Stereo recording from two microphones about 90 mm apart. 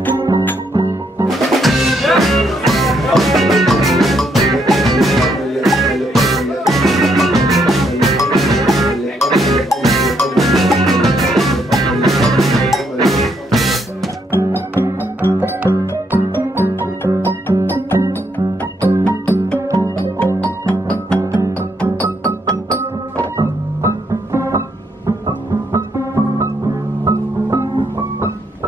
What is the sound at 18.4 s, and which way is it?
Music, 35° right (ahead or behind).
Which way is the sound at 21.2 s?
35° right (ahead or behind).